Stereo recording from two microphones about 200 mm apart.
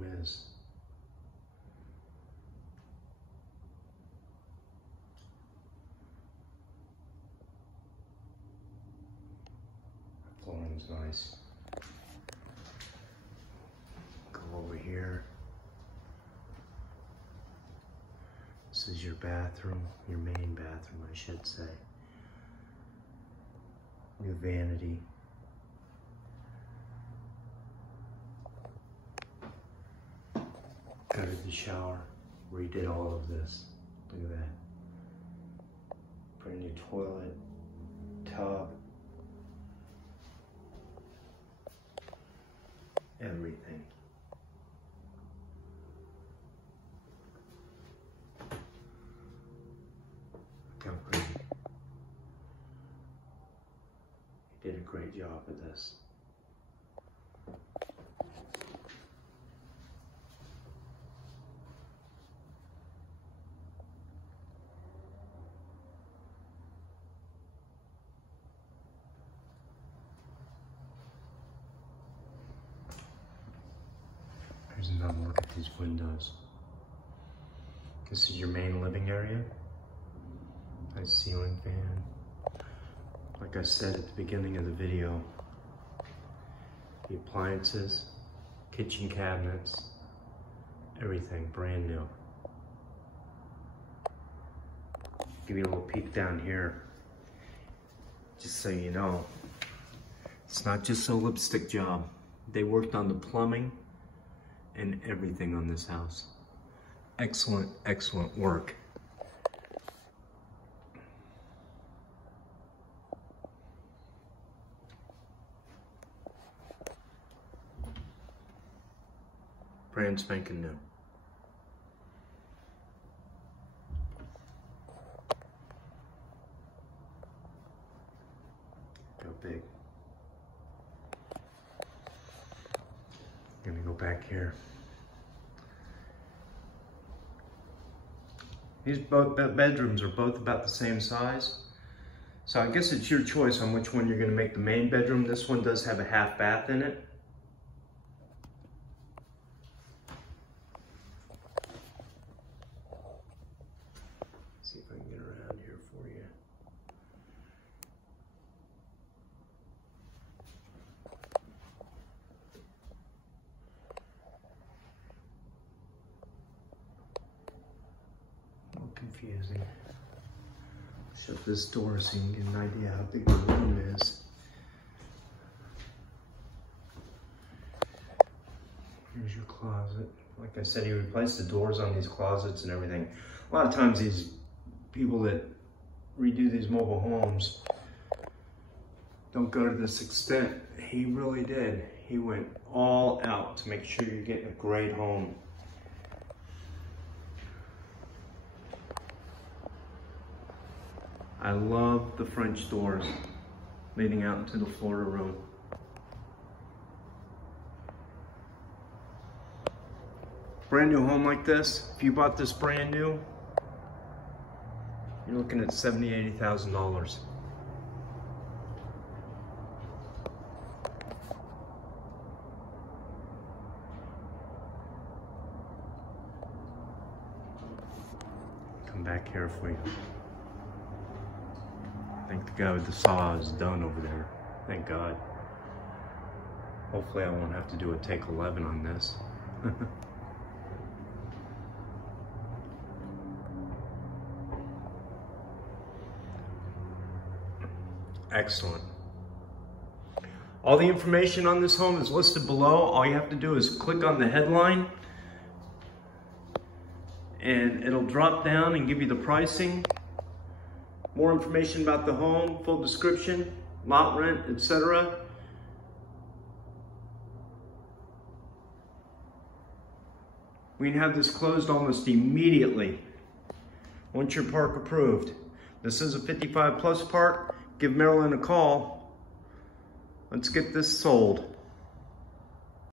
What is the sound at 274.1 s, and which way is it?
Speech, centre (ahead or behind).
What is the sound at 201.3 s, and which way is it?
A man's voice, 5° right (ahead or behind).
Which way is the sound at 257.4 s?
5° right (ahead or behind).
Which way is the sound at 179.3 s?
10° right (ahead or behind).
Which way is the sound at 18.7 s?
Centre (ahead or behind).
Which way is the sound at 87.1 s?
5° right (ahead or behind).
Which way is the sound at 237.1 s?
5° right (ahead or behind).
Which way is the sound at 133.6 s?
5° left (ahead or behind).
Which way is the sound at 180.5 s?
10° right (ahead or behind).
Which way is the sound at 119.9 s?
5° right (ahead or behind).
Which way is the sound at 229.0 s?
Centre (ahead or behind).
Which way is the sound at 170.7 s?
15° left (ahead or behind).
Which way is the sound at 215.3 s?
Centre (ahead or behind).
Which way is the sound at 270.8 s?
5° right (ahead or behind).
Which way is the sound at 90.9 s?
10° right (ahead or behind).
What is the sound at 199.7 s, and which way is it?
Vehicle, 35° left (ahead or behind).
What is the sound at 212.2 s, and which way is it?
Speech, centre (ahead or behind).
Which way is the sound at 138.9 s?
5° left (ahead or behind).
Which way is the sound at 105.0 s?
Centre (ahead or behind).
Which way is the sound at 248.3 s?
Centre (ahead or behind).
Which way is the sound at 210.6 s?
Centre (ahead or behind).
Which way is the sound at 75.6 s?
10° right (ahead or behind).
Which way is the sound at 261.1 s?
5° right (ahead or behind).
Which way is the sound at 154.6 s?
15° right (ahead or behind).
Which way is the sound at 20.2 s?
Centre (ahead or behind).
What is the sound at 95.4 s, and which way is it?
Speech, 5° right (ahead or behind).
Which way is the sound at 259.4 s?
5° right (ahead or behind).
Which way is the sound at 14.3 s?
Centre (ahead or behind).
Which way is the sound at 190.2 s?
10° right (ahead or behind).